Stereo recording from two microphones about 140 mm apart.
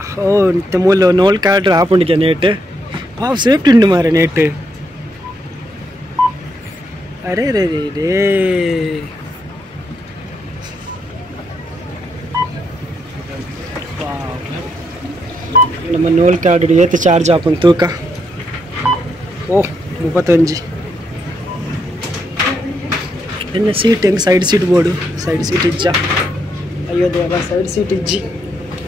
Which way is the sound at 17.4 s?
35° right (ahead or behind).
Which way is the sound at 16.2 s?
60° right (ahead or behind).